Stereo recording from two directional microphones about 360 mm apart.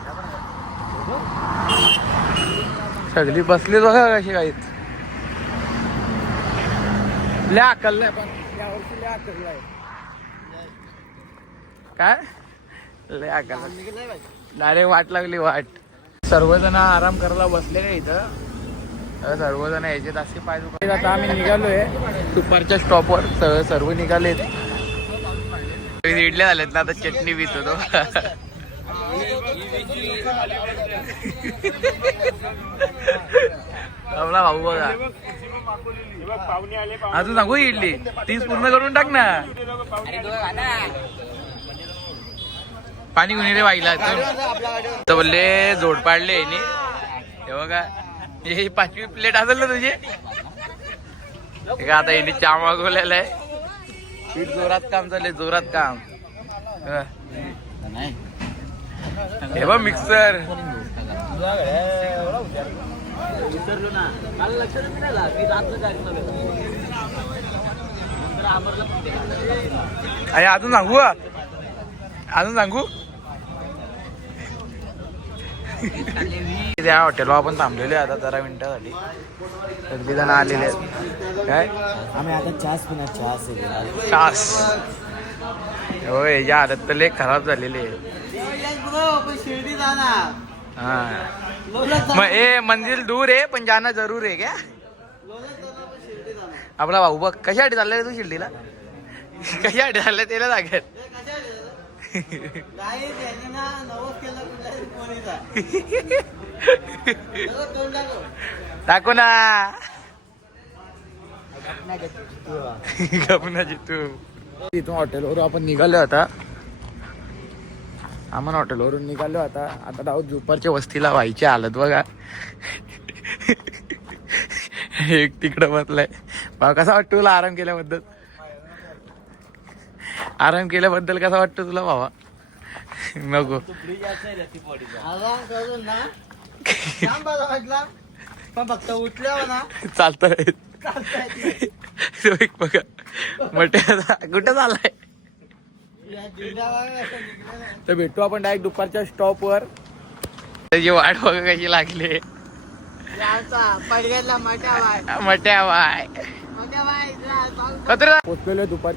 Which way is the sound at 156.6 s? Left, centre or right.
Right.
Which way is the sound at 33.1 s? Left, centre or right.
Centre.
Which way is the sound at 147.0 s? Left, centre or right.
Centre.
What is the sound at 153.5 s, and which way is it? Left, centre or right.
Speech, right.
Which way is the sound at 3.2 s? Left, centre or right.
Centre.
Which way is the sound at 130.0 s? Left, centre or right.
Centre.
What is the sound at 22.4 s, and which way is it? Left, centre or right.
Speech, left.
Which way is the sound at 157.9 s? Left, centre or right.
Centre.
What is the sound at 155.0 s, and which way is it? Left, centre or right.
Speech, centre.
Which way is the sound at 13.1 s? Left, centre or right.
Centre.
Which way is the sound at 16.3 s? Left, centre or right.
Centre.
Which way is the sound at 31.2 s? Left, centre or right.
Centre.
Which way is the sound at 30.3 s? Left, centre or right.
Left.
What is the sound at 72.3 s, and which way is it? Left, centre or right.
Speech, centre.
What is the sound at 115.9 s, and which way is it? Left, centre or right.
A man's voice, centre.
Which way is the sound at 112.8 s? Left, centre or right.
Centre.